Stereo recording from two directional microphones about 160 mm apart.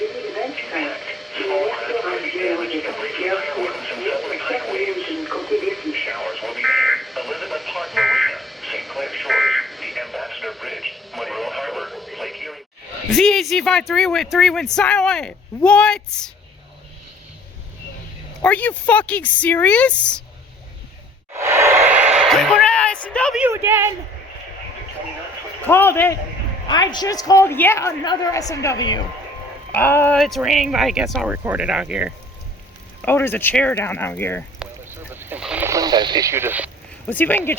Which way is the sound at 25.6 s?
15° left (ahead or behind).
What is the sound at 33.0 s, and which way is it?
Speech, 10° left (ahead or behind).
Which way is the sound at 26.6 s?
25° left (ahead or behind).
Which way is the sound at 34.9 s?
15° right (ahead or behind).